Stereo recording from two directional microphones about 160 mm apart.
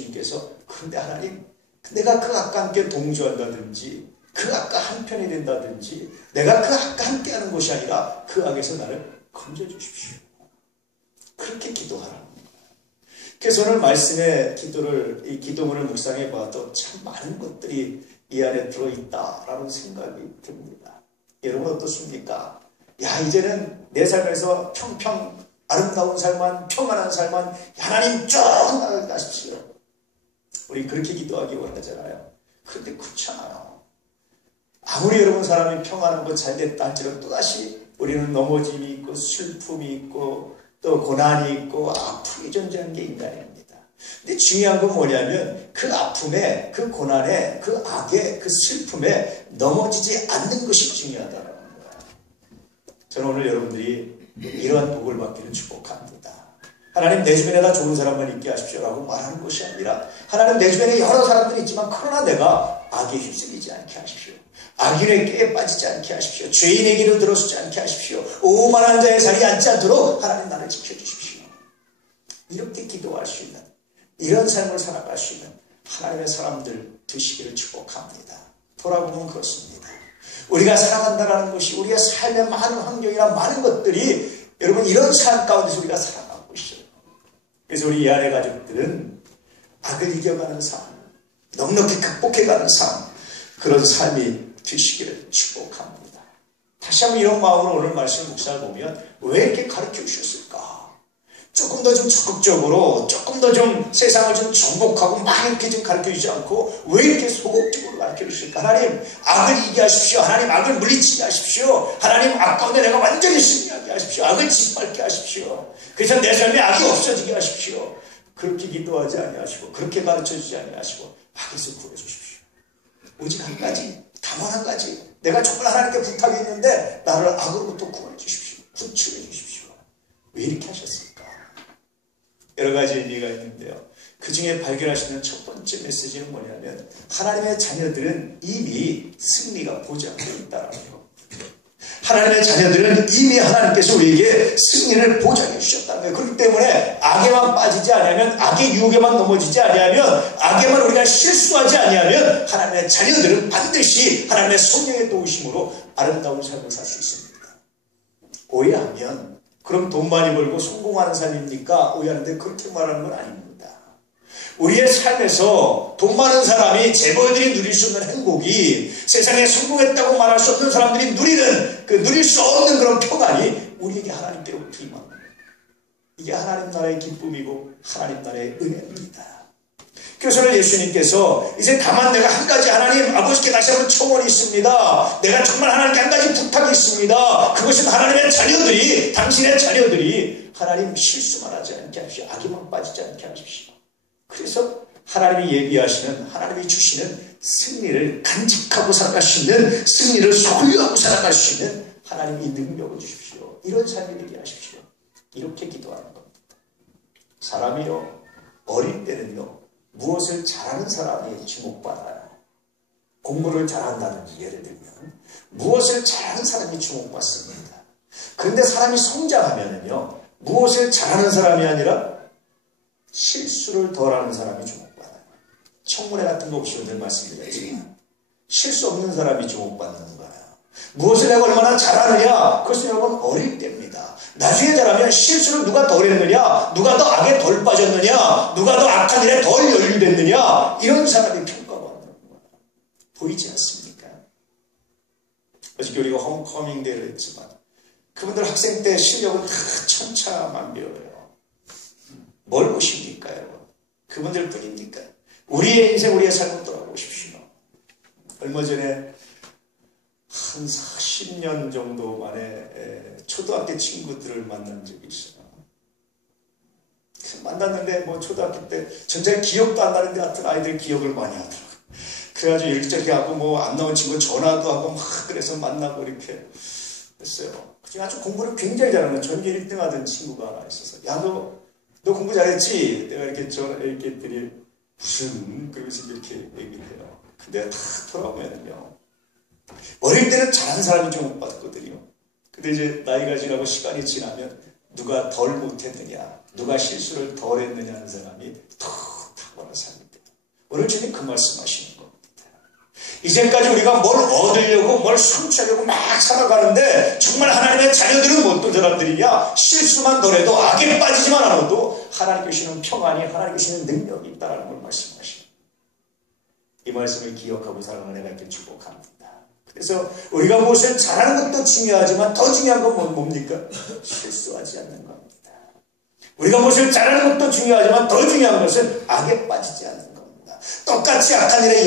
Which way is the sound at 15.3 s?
45° left (ahead or behind).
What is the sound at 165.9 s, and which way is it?
Speech, 45° left (ahead or behind).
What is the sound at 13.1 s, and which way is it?
Speech, 45° left (ahead or behind).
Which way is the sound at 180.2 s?
45° left (ahead or behind).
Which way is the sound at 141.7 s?
45° left (ahead or behind).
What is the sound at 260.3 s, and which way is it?
Gasp, 45° left (ahead or behind).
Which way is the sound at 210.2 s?
45° left (ahead or behind).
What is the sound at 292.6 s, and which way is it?
A man's voice, 45° left (ahead or behind).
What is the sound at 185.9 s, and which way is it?
Speech, 45° left (ahead or behind).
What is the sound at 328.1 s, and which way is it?
A man's voice, 45° left (ahead or behind).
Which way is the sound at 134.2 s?
45° left (ahead or behind).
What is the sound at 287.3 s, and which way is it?
A man's voice, 45° left (ahead or behind).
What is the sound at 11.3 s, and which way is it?
Speech, 45° left (ahead or behind).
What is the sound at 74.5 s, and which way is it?
A man's voice, 45° left (ahead or behind).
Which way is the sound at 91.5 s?
45° left (ahead or behind).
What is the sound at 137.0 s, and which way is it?
Speech, 45° left (ahead or behind).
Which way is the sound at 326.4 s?
45° left (ahead or behind).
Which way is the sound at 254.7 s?
45° left (ahead or behind).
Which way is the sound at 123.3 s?
45° left (ahead or behind).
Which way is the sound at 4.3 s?
45° left (ahead or behind).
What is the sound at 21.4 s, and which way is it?
Speech, 45° left (ahead or behind).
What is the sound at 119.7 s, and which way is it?
Speech, 45° left (ahead or behind).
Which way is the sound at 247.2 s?
45° left (ahead or behind).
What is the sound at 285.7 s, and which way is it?
A man's voice, 45° left (ahead or behind).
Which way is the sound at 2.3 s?
45° left (ahead or behind).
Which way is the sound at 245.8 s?
45° left (ahead or behind).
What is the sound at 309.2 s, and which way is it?
A man's voice, 45° left (ahead or behind).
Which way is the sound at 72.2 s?
45° left (ahead or behind).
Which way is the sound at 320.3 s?
45° left (ahead or behind).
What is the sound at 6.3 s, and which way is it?
Speech, 45° left (ahead or behind).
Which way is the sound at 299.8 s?
45° left (ahead or behind).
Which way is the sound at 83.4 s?
45° left (ahead or behind).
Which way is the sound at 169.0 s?
45° left (ahead or behind).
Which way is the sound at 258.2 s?
45° left (ahead or behind).